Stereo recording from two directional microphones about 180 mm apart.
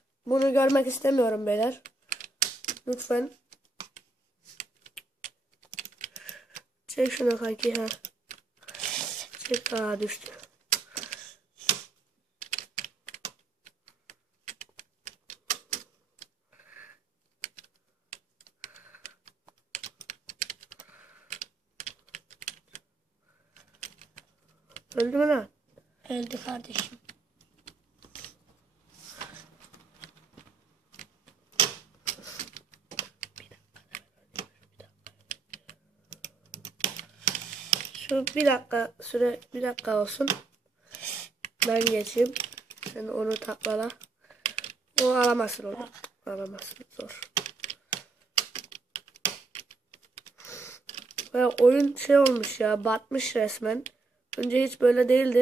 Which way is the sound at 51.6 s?
5° left (ahead or behind).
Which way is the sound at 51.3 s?
5° left (ahead or behind).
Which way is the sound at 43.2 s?
5° left (ahead or behind).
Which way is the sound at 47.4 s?
40° right (ahead or behind).